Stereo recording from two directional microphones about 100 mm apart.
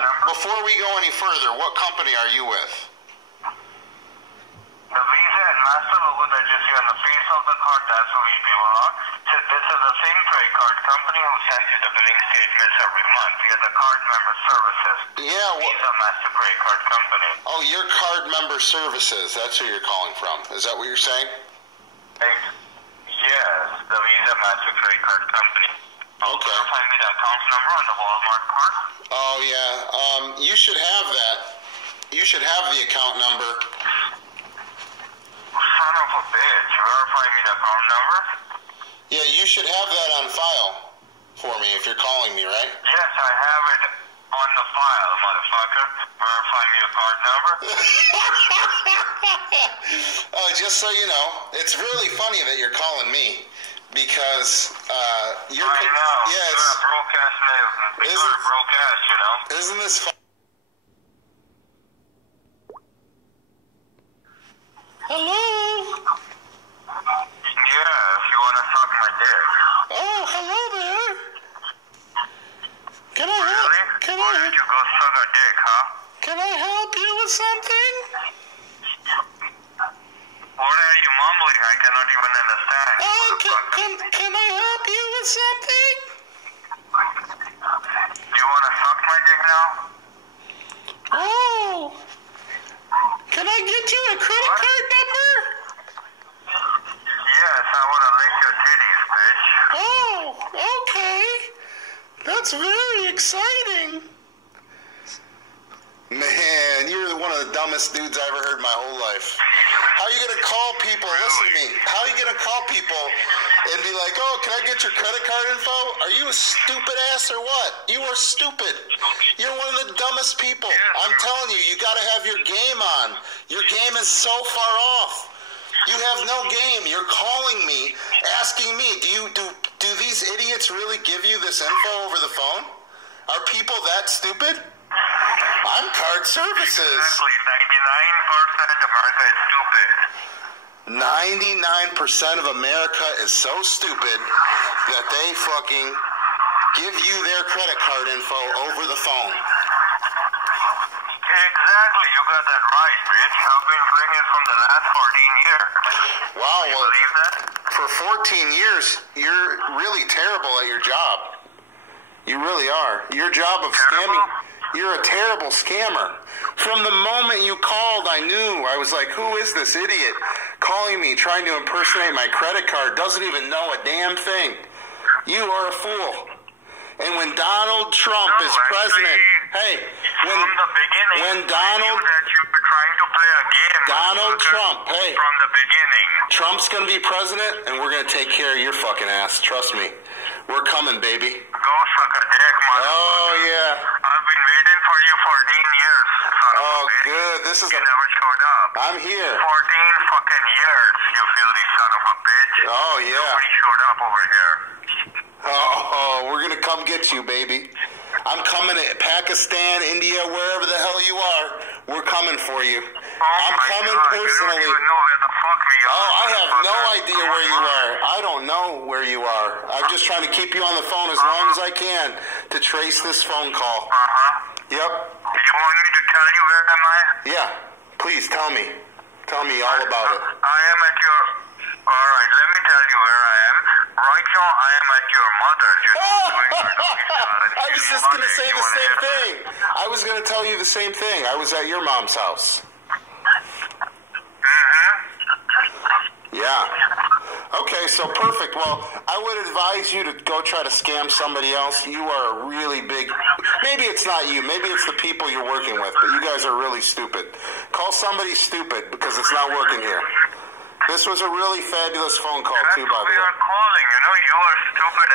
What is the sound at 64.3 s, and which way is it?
Babbling, 45° right (ahead or behind).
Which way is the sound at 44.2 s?
40° right (ahead or behind).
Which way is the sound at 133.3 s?
35° right (ahead or behind).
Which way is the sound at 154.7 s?
30° right (ahead or behind).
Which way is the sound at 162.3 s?
25° right (ahead or behind).